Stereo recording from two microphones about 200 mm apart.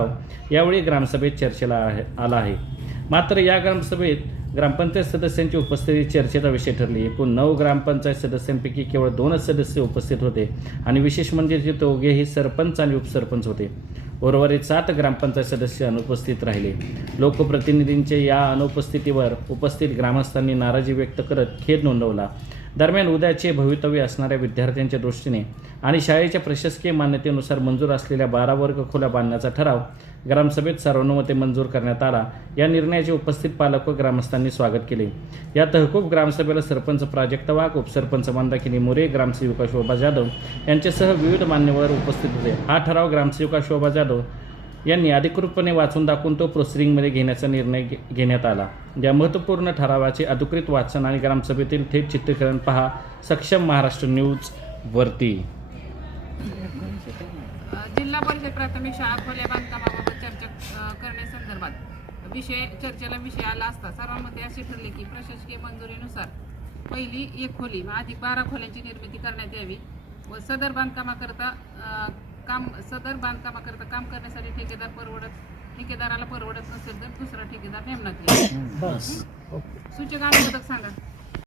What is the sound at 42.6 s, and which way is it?
Speech, 10° right (ahead or behind).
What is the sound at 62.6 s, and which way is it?
A woman's voice, 25° left (ahead or behind).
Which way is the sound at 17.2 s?
10° right (ahead or behind).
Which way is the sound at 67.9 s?
20° left (ahead or behind).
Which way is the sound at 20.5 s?
10° right (ahead or behind).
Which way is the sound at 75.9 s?
25° left (ahead or behind).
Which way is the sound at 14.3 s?
10° right (ahead or behind).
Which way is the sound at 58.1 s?
20° left (ahead or behind).